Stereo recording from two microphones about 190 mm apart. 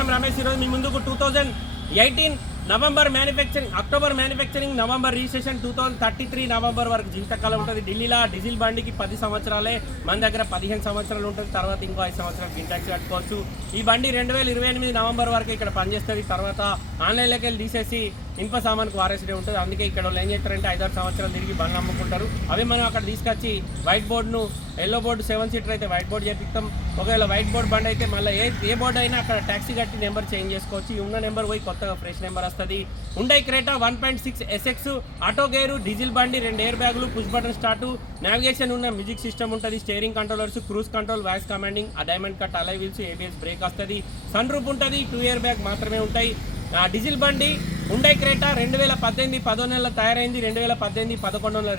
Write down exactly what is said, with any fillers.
రమేష్ ఈరోజు మీ ముందుకు two thousand eighteen November manufacturing October manufacturing November registration two thousand thirty three November వరకు జీవితకాలం ఉంటుంది. ఢిల్లీలో డీజిల్ బండికి పది సంవత్సరాలే, మన దగ్గర పదిహేను సంవత్సరాలు ఉంటుంది. తర్వాత ఇంకో ఐదు సంవత్సరాలు గింటాక్స్ కట్టుకోవచ్చు. ఈ బండి రెండు వేల ఇరవై ఎనిమిది నవంబర్ వరకు ఇక్కడ పనిచేస్తుంది. తర్వాత ఆన్లైన్లోకి వెళ్ళి తీసేసి ఇనుప సామాన్కు వారేసిడే ఉంటుంది. అందుకే ఇక్కడ వాళ్ళు ఏం చేస్తారంటే ఐదారు సంవత్సరాలు తిరిగి బండ్లు అమ్ముకుంటారు. అవి మనం అక్కడ తీసుకొచ్చి వైట్ బోర్డును ఎల్లో బోర్డు సెవెన్ సీటర్ అయితే వైట్ బోర్డు చేపిస్తాం. ఒకవేళ వైట్ బోర్డు బండి అయితే మళ్ళీ ఏ ఏ బోర్డు అయినా అక్కడ ట్యాక్సీ కట్టి నెంబర్ చేంజ్ చేసుకోవచ్చు. ఉన్న నెంబర్ పోయి కొత్తగా ఫ్రెష్ నెంబర్ వస్తుంది. Hyundai Creta one point six SX auto gear diesel బండి, రెండు ఎయిర్ బ్యాగులు, పుష్ బటన్ స్టార్టు, నావిగేషన్ ఉన్న మ్యూజిక్ సిస్టమ్ ఉంటుంది, steering controllers, cruise control, voice commanding, ఆ డైమండ్ కట్ అలై వీల్స్, ఏబిఎస్ బ్రేక్ వస్తుంది, సన్ రూఫ్ ఉంటుంది, two year bag మాత్రమే ఉంటాయి. డీజిల్ బండి హుండై క్రేటా రెండు వేల పద్దెనిమిది పదో నెలలో తయారైంది. రెండు వేల పద్దెనిమిది పదకొండు నెలల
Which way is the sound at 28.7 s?
15° left (ahead or behind).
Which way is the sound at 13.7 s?
15° left (ahead or behind).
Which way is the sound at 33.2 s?
15° left (ahead or behind).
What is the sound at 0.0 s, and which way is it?
A man's voice, 15° left (ahead or behind).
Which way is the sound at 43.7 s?
20° left (ahead or behind).